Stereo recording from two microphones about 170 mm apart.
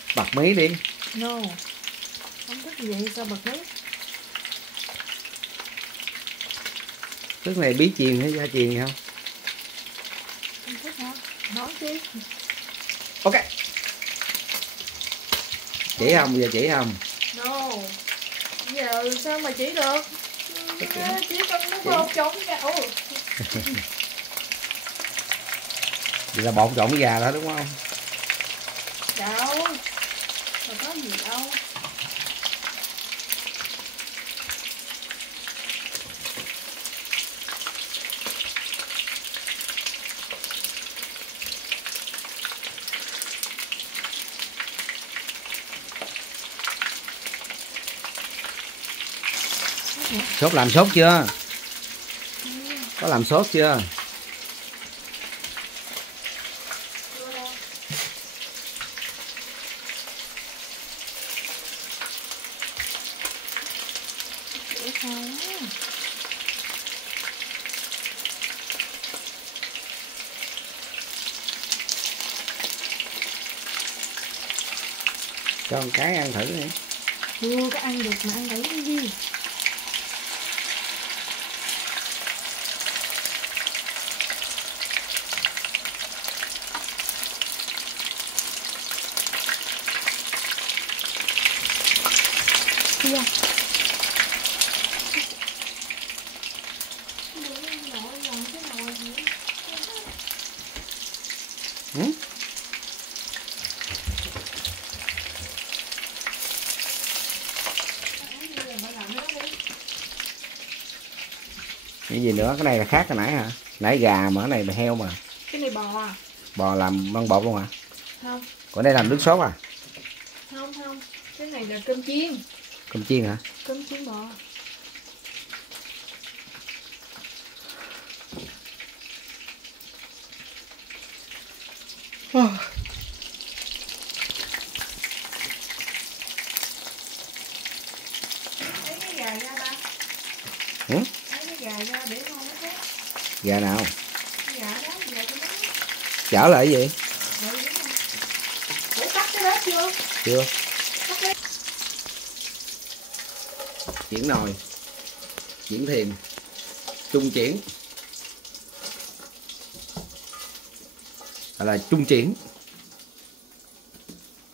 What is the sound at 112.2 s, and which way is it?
Speech, 25° right (ahead or behind).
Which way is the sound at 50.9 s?
10° left (ahead or behind).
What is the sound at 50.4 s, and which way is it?
Speech, centre (ahead or behind).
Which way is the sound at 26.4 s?
10° right (ahead or behind).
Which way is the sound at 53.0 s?
20° right (ahead or behind).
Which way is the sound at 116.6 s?
20° right (ahead or behind).